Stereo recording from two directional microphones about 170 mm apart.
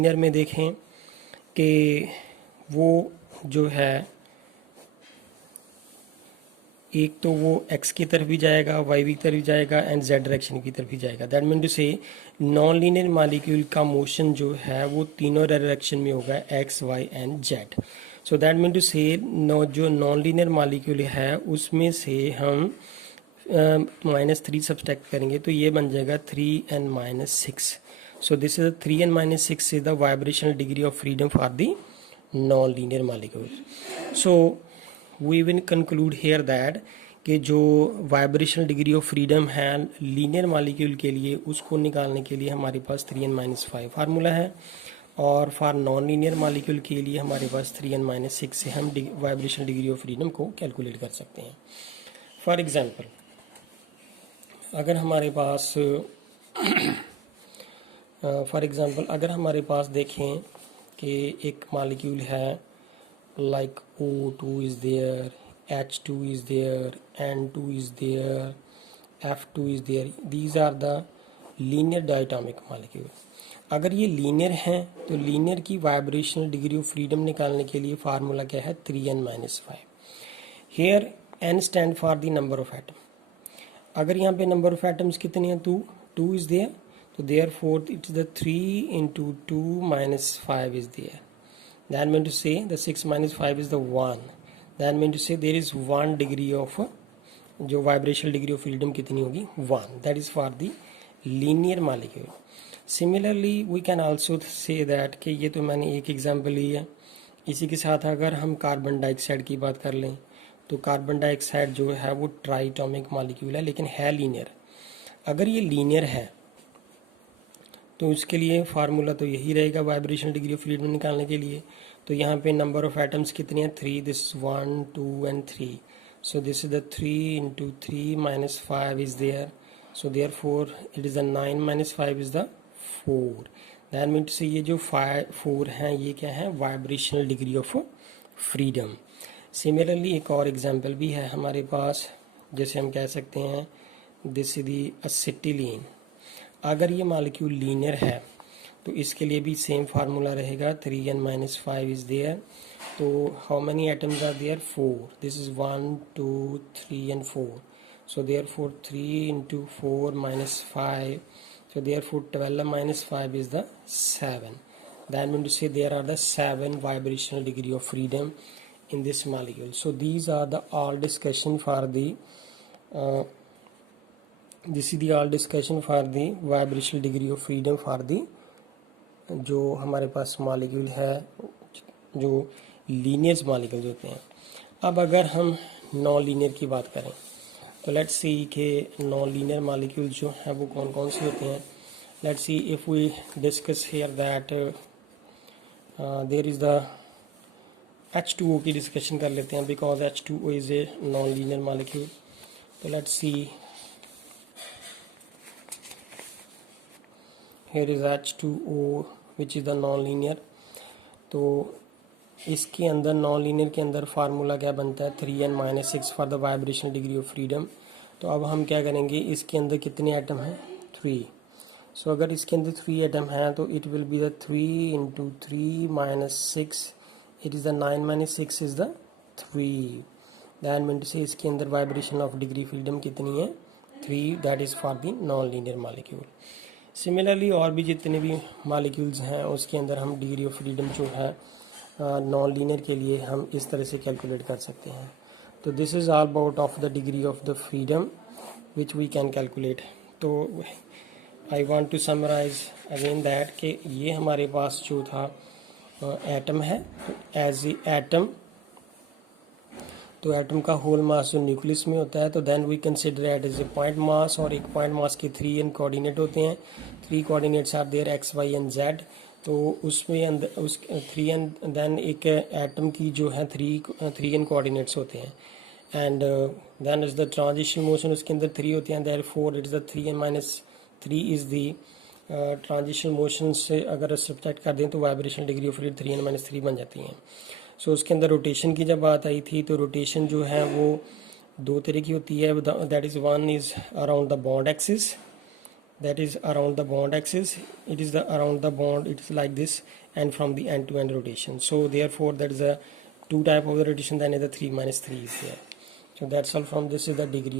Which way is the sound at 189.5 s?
40° right (ahead or behind).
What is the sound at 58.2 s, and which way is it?
Speech, 30° right (ahead or behind).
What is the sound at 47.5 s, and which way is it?
Speech, 45° right (ahead or behind).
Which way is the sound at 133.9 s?
40° right (ahead or behind).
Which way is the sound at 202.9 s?
35° right (ahead or behind).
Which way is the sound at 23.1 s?
45° right (ahead or behind).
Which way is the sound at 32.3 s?
30° right (ahead or behind).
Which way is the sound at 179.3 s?
15° right (ahead or behind).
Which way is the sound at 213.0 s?
25° right (ahead or behind).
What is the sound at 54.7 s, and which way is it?
Speech, 35° right (ahead or behind).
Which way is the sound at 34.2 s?
50° right (ahead or behind).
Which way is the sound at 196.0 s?
30° right (ahead or behind).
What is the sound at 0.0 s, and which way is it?
Speech, 45° right (ahead or behind).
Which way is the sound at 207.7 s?
30° right (ahead or behind).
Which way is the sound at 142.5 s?
40° right (ahead or behind).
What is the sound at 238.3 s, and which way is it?
Speech, 30° right (ahead or behind).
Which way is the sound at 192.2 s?
35° right (ahead or behind).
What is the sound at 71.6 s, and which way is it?
Speech, 30° right (ahead or behind).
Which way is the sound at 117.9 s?
40° right (ahead or behind).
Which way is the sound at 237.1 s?
45° right (ahead or behind).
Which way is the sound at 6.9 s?
50° right (ahead or behind).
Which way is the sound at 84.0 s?
40° right (ahead or behind).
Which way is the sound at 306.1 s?
35° right (ahead or behind).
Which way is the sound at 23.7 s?
45° right (ahead or behind).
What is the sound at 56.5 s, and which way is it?
Throat clearing, 30° right (ahead or behind).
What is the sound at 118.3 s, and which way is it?
Speech, 40° right (ahead or behind).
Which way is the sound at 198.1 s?
35° right (ahead or behind).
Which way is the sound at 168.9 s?
45° right (ahead or behind).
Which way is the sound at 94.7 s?
35° right (ahead or behind).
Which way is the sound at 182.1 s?
35° right (ahead or behind).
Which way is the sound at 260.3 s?
25° right (ahead or behind).